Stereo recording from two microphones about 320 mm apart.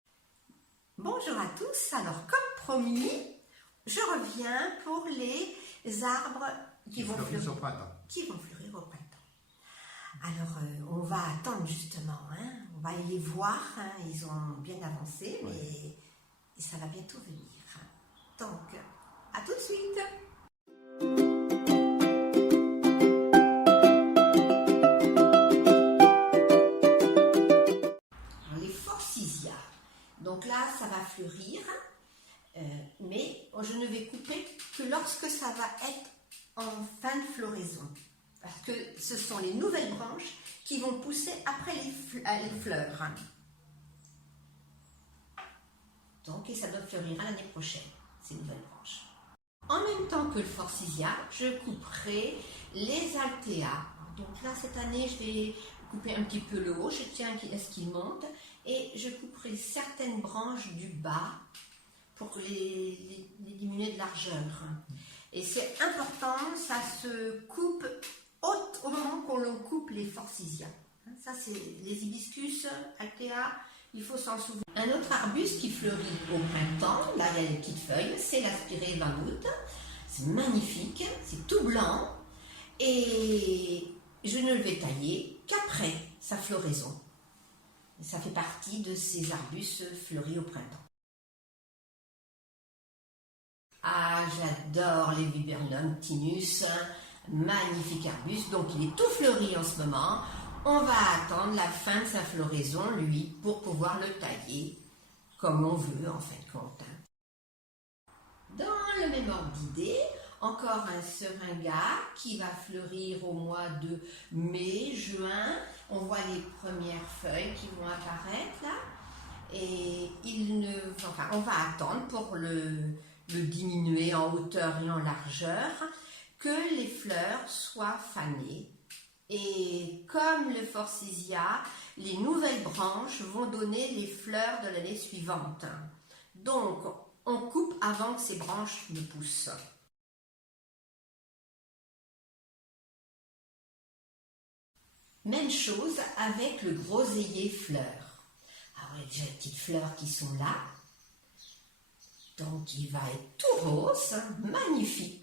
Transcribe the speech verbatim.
Bonjour à tous, alors comme promis, je reviens pour les arbres qui, vont fleurir, au printemps. qui vont fleurir au printemps. Alors euh, on va attendre justement, hein, on va aller les voir, hein, ils ont bien avancé, mais oui. ça va bientôt venir. Donc, à tout de suite. Donc là, ça va fleurir, euh, mais je ne vais couper que lorsque ça va être en fin de floraison. Parce que ce sont les nouvelles branches qui vont pousser après les, les fleurs. Donc, et ça doit fleurir l'année prochaine, ces nouvelles branches. En même temps que le forsythia, je couperai les altéas. Donc là, cette année, je vais couper un petit peu le haut, je tiens à ce qu'il monte. Et je couperai certaines branches du bas pour les, les, les diminuer de largeur. Et c'est important, ça se coupe au, au moment qu'on l'on coupe les forsythias. Ça, c'est les hibiscus, altea, il faut s'en souvenir. Un autre arbuste qui fleurit au printemps, là il y a les petites feuilles, c'est l'aspirée Van Hout. C'est magnifique, c'est tout blanc. Et je ne le vais tailler qu'après sa floraison. Ça fait partie de ces arbustes fleuris au printemps. Ah, j'adore les Viburnum tinus, magnifique arbuste. Donc il est tout fleuri en ce moment. On va attendre la fin de sa floraison, lui, pour pouvoir le tailler comme on veut en fin de compte. Dans le même ordre d'idée, encore un seringa qui va fleurir au mois de mai, juin. On voit les premières feuilles qui vont apparaître là. Et il ne, enfin, on va attendre pour le, le diminuer en hauteur et en largeur que les fleurs soient fanées. Et comme le forsythia, les nouvelles branches vont donner les fleurs de l'année suivante. Donc, on coupe avant que ces branches ne poussent. Même chose avec le groseillier fleur. Alors, il y a déjà les petites fleurs qui sont là. Donc, il va être tout rose, magnifique,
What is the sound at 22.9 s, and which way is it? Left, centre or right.
Music, right.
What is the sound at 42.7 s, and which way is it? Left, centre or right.
Speech, centre.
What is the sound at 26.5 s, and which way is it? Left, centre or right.
Music, right.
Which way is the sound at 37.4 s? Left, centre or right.
Centre.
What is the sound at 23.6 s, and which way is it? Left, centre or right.
Music, centre.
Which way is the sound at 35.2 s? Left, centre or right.
Centre.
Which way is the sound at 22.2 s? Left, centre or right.
Centre.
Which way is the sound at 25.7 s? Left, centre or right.
Centre.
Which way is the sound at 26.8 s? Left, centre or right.
Centre.